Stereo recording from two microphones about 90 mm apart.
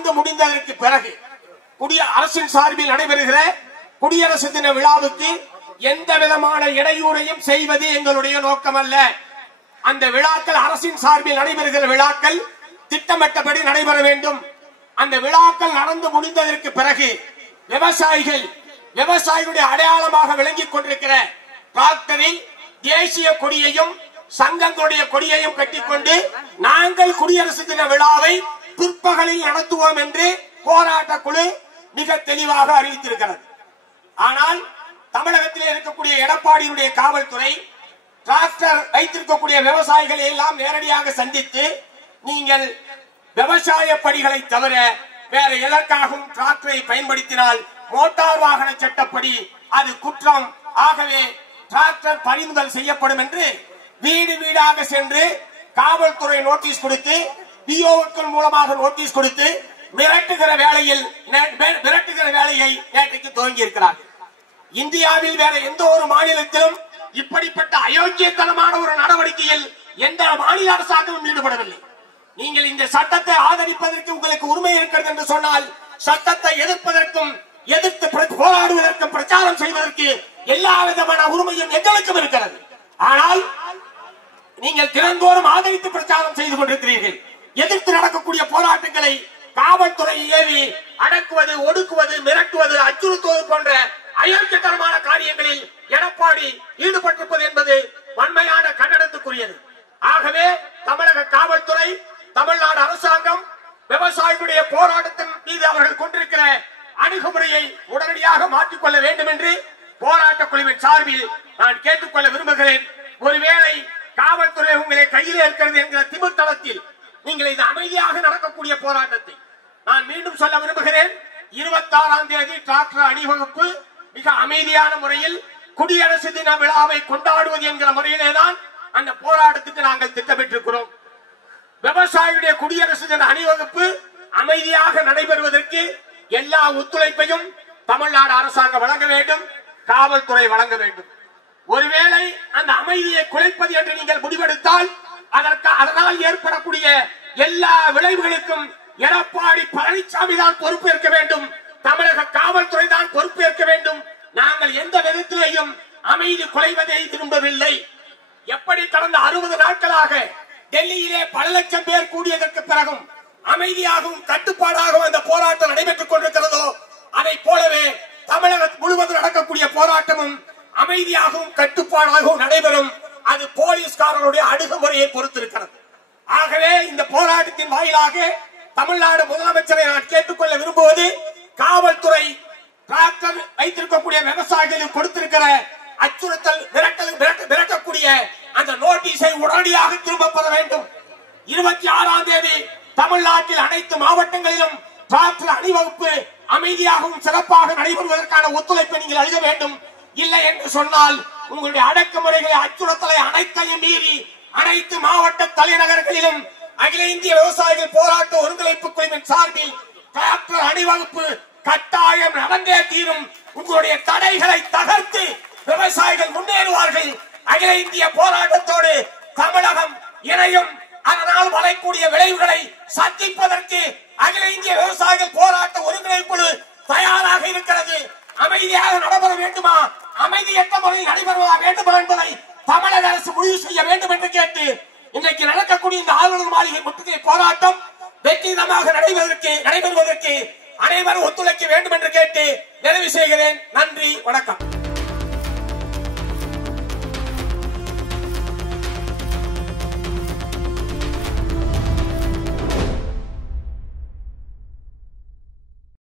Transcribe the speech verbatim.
முடிந்ததற்கு பிறகு குடிய அரசின் சார்பில் நடைபெறுகிற குடியரசு தின விழாவுக்கு எந்த விதமான இடையூறையும் செய்வது எங்களுடைய நோக்கம் அல்ல. அந்த விழாக்கள் அரசின் சார்பில் நடைபெறுகிற விழாக்கள் திட்டமிட்டபடி நடைபெற வேண்டும். அந்த விழாக்கள் நடந்து முடிந்ததற்கு பிறகு விவசாயிகள் விவசாயிகளுடைய அடையாளமாக விளங்கிக் கொண்டிருக்கிற டிராக்டரில் தேசிய கொடியையும் சங்கங்களுடைய கொடியையும் கட்டிக்கொண்டு நாங்கள் குடியரசு தின விழாவை பிற்பகலில் நடத்துவோம் என்று போராட்ட குழு மிக தெளிவாக அறிவித்திருக்கிறது. ஆனால் தமிழகத்தில் இருக்கக்கூடிய எடப்பாடியுடைய காவல்துறை டிராக்டர் வைத்திருக்கக்கூடிய விவசாயிகளை எல்லாம் நேரடியாக சந்தித்து நீங்கள் விவசாய பணிகளை தவிர வேற எதற்காகவும் டிராக்டரை பயன்படுத்தினால் மோட்டார் வாகன சட்டப்படி அது குற்றம், ஆகவே டிராக்டர் பறிமுதல் செய்யப்படும் என்று வீடு வீடாக சென்று காவல்துறை நோட்டீஸ் கொடுத்து பிஓக்கள் மூலமாக நோட்டீஸ் கொடுத்து மிரட்டுகிற வேளையில் மிரட்டுகிற வேலையை நேற்றைக்கு துவங்கி இருக்கிறார். இந்தியாவில் வேற எந்த ஒரு மாநிலத்திலும் இப்படிப்பட்ட அயோக்கியத்தனமான ஒரு நடவடிக்கையில் எந்த மாநில அரசாங்கமும் ஈடுபடவில்லை. நீங்கள் இந்த சட்டத்தை ஆதரிப்பதற்கு உங்களுக்கு உரிமை இருக்கிறது என்று சொன்னால் சட்டத்தை எதிர்ப்பதற்கும் எதிர்த்து போராடுவதற்கும் பிரச்சாரம் செய்வதற்கு எல்லா விதமான உரிமையும் எங்களுக்கும் இருக்கிறது. ஆனால் நீங்கள் தினந்தோறும் ஆதரித்து பிரச்சாரம் செய்து கொண்டிருக்கிறீர்கள். எதிர்த்து நடக்கக்கூடிய போராட்டங்களை காவல்துறை ஏவி அடக்குவது, ஒடுக்குவது, மிரட்டுவது, அச்சுறுத்துவது போன்ற அயோக்கியத்தனமான காரியங்களில் எடப்பாடி ஈடுபட்டிருப்பது என்பது வன்மையான கண்டனத்துக்குரியது. ஆகவே தமிழக காவல்துறை, தமிழ்நாடு அரசாங்கம் விவசாயிகளுடைய போராட்டத்தின் மீது அவர்கள் கொண்டிருக்கிற அணுகுமுறையை உடனடியாக மாற்றிக்கொள்ள வேண்டும் என்று போராட்ட குழுவின் சார்பில் நான் கேட்டுக்கொள்ள விரும்புகிறேன். ஒருவேளை காவல்துறை உங்களை கையில் இருக்கிறது என்கிற திமிர்த்தனத்தில் நீங்கள் இது அமைதியாக நடக்கக்கூடிய போராட்டத்தை நான் மீண்டும் சொல்ல விரும்புகிறேன். இருபத்தி ஆறாம் தேதி டிராக்டர் அணிவகுப்பு மிக அமைதியான முறையில் குடியரசு தின விழாவை கொண்டாடுவது என்கிற முறையிலேதான் அந்த போராட்டத்துக்கு நாங்கள் திட்டமிட்டிருக்கிறோம். விவசாயிகளுடைய குடியரசு தின அணிவகுப்பு அமைதியாக நடைபெறுவதற்கு எல்லா ஒத்துழைப்பையும் தமிழ்நாடு அரசாங்கம் வழங்க வேண்டும், காவல்துறை வழங்க வேண்டும். ஒருவேளை அந்த அமைதியை குலைப்பது என்று நீங்கள் முடிவெடுத்தால் அதற்கு அதனால் ஏற்படக்கூடிய எல்லா விளைவுகளுக்கும் எடப்பாடி பழனிசாமி தான் பொறுப்பேற்க வேண்டும், தமிழக காவல்துறை தான் பொறுப்பேற்க வேண்டும். நாங்கள் எந்த விதத்திலேயும் அமைதி குலைவதை விரும்பவில்லை. எப்படி கடந்த அறுபது நாட்களாக டெல்லியிலே பல லட்சம் பேர் கூடியதற்கு பிறகும் அமைதியாகவும் கட்டுப்பாடாகவும் அந்த போராட்டம் நடைபெற்றுக் கொண்டிருக்கிறதோ அதை போலவே தமிழகம் முழுவதும் நடக்கக்கூடிய போராட்டமும் அமைதியாகவும் கட்டுப்பாடாகவும் நடைபெறும். அது போலீஸ்காரர்களுடைய அணுகுமுறையை பொறுத்திருக்கிறது. ஆகவே இந்த போராட்டத்தின் வாயிலாக தமிழ்நாடு முதலமைச்சரை நான் கேட்டுக்கொள்ள விரும்புவது, காவல்துறை டிராக்டர் வைத்திருக்கக்கூடிய விவசாயிகளுக்கு கொடுத்திருக்கிற அச்சுறுத்தல் மிரட்டல் மிரட்டக்கூடிய அந்த நோட்டீஸை உடனடியாக திரும்ப பெற வேண்டும். இருபத்தி ஆறாம் தேதி தமிழ்நாட்டில் அனைத்து மாவட்டங்களிலும் டிராக்டர் அணிவகுப்பு அமைதியாகவும் சிறப்பாக நடைபெறுவதற்கான ஒத்துழைப்பை நீங்கள் அளிக்க வேண்டும். இல்லை என்று சொன்னால் உங்களுடைய அடக்குமுறைகளை அச்சுறுத்தலை அனைத்தையும் மீறி அனைத்து மாவட்ட தலைநகர்களிலும் அகில இந்திய விவசாயிகள் போராட்ட ஒருங்கிணைப்பு குழுவின் சார்பில் டிராக்டர் அணிவகுப்பு கட்டாயம் நடந்தே தீரும். உங்களுடைய தடைகளை தகர்த்து விவசாயிகள் முன்னேறுவார்கள். அகில இந்திய போராட்டத்தோடு தமிழகம் இணையும். அதனால் வரக்கூடிய விளைவுகளை சந்திப்பதற்கு அகில இந்திய விவசாயிகள் போராட்ட ஒருங்கிணைப்பு குழு தயாராக இருக்கிறது. அமைதியாக நடைபெற வேண்டுமா, அமைதியற்ற முறையில் நடைபெறுவதா வேண்டுமா என்பதை தமிழக அரசு முடிவு செய்ய வேண்டும் என்று கேட்டு இன்றைக்கு நடக்கக்கூடிய இந்த ஆளுநர் மாளிகை முற்றுகை போராட்டம் வெற்றிகரமாக நடைபெறுவதற்கு நடைபெறுவதற்கு அனைவரும் ஒத்துழைக்க வேண்டும் என்று கேட்டு நிறைவு செய்கிறேன். நன்றி, வணக்கம்.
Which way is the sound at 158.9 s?
25° right (ahead or behind).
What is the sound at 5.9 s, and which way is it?
Speech, 20° right (ahead or behind).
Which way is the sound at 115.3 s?
30° right (ahead or behind).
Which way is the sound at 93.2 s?
90° right.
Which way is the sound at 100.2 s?
20° right (ahead or behind).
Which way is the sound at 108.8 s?
85° right.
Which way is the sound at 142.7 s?
25° right (ahead or behind).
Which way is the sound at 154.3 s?
90° right.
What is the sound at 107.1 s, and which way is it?
A man's voice, 30° right (ahead or behind).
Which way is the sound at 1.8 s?
20° right (ahead or behind).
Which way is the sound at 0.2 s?
15° right (ahead or behind).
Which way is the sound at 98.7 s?
25° right (ahead or behind).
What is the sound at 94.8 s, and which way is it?
A man's voice, 90° right.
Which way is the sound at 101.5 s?
90° right.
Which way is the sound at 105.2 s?
90° right.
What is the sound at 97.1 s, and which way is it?
A man's voice, 90° right.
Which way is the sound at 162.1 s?
30° left (ahead or behind).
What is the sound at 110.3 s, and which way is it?
Speech, 30° right (ahead or behind).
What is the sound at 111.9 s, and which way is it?
Speech, 30° right (ahead or behind).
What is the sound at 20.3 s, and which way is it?
Speech, 20° right (ahead or behind).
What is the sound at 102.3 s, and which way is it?
Speech, 90° right.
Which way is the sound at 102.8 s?
20° right (ahead or behind).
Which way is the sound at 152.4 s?
90° right.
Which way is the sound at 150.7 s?
20° right (ahead or behind).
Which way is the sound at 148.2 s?
85° right.